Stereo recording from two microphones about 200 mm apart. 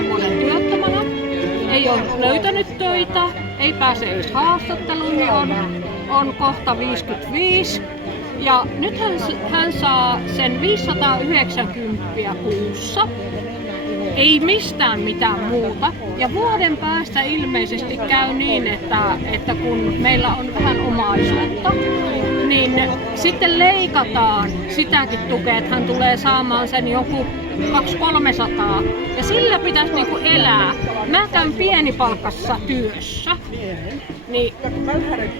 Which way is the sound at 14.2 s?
25° right (ahead or behind).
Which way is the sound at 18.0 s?
20° right (ahead or behind).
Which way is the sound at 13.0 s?
25° right (ahead or behind).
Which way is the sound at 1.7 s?
20° right (ahead or behind).